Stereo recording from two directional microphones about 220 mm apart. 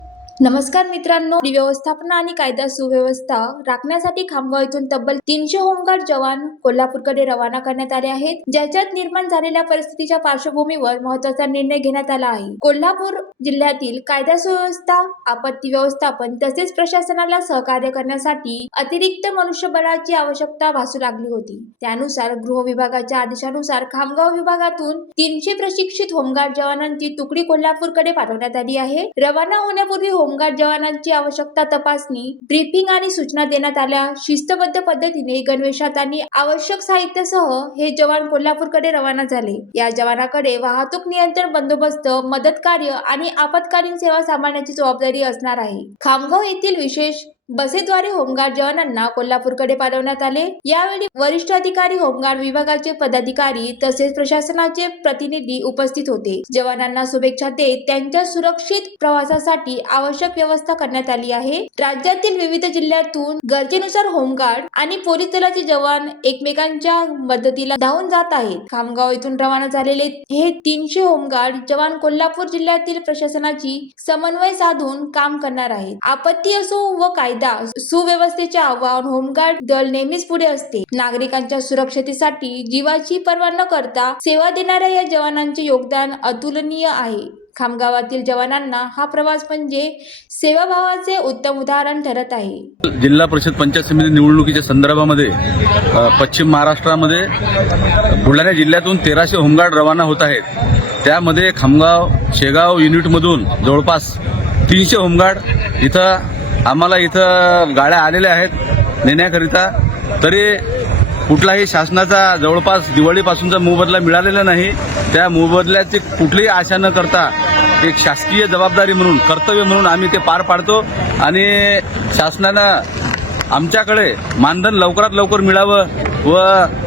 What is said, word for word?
नमस्कार मित्रांनो, व्यवस्थापन आणि कायदा सुव्यवस्था राखण्यासाठी खामगाव येथून तब्बल तीनशे होमगार्ड जवान कोल्हापूरकडे रवाना करण्यात आले आहेत, ज्याच्यात निर्माण झालेल्या परिस्थितीच्या पार्श्वभूमीवर महत्त्वाचा निर्णय घेण्यात आला आहे। कोल्हापूर जिल्ह्यातील कायदा सुव्यवस्था, आपत्ती व्यवस्थापन तसेच प्रशासनाला सहकार्य करण्यासाठी अतिरिक्त मनुष्यबळाची आवश्यकता भासू लागली होती। त्यानुसार गृह विभागाच्या आदेशानुसार खामगाव विभागातून तीनशे प्रशिक्षित होमगार्ड जवानांची तुकडी कोल्हापूरकडे पाठवण्यात आली आहे। रवाना होण्यापूर्वी होमगार्ड जवानांची आवश्यकता तपासणी, ब्रीफिंग आणि सूचना देण्यात आल्या। शिस्तबद्ध पद्धतीने गणवेशात आणि आवश्यक साहित्यासह हे जवान कोल्हापूरकडे रवाना झाले। या जवानाकडे वाहतूक नियंत्रण, बंदोबस्त, मदत कार्य आणि आपत्कालीन सेवा सांभाळण्याची जबाबदारी असणार आहे। खामगाव येथील विशेष बसेद्वारे होमगार्ड जवानांना कोल्हापूरकडे पाठवण्यात आले। यावेळी वरिष्ठ अधिकारी, होमगार्ड विभागाचे पदाधिकारी तसेच प्रशासनाचे प्रतिनिधी उपस्थित होते। जवानांना शुभेच्छा देत त्यांच्या सुरक्षित प्रवासासाठी आवश्यक व्यवस्था करण्यात आली आहे। राज्यातील विविध जिल्ह्यातून गरजेनुसार होमगार्ड आणि पोलीस दलाचे जवान एकमेकांच्या मदतीला धावून जात आहेत। खामगाव येथून रवाना झालेले हे तीनशे होमगार्ड जवान कोल्हापूर जिल्ह्यातील प्रशासनाची समन्वय साधून काम करणार आहेत। आपत्ती असो व कायदा सुव्यवस्थेचे आव्हान होमगार्ड दल नेहमीच पुढे असते। नागरिकांच्या सुरक्षतेसाठी जीवाची पर्वा न करता सेवा देणाऱ्या या जवानांचे योगदान अतुलनीय आहे। खामगावातील जवानांना हा प्रवास म्हणजे सेवाभावाचे उत्तम उदाहरण ठरत आहे। जिल्हा परिषद पंचायत समिती निवडणुकीच्या संदर्भामध्ये पश्चिम महाराष्ट्रामध्ये बुलढाणा जिल्ह्यातून तेराशे होमगार्ड रवाना होत आहेत। त्यामध्ये खामगाव शेगाव युनिटमधून जवळपास तीनशे होमगार्ड इथं आम्हाला इथं गाड्या आलेल्या आहेत नेण्याकरिता। तरी कुठलाही शासनाचा जवळपास दिवाळीपासूनचा मोबदला मिळालेला नाही। त्या मोबदल्याची कुठलीही आशा न करता एक शासकीय जबाबदारी म्हणून, कर्तव्य म्हणून आम्ही ते पार पाडतो आणि शासनानं आमच्याकडे मानधन लवकरात लवकर मिळावं व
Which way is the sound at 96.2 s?
5° left (ahead or behind).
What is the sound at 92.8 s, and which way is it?
Speech, 5° left (ahead or behind).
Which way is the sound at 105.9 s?
5° left (ahead or behind).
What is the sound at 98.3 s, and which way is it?
Speech, 5° left (ahead or behind).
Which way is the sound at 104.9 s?
5° left (ahead or behind).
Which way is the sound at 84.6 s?
25° left (ahead or behind).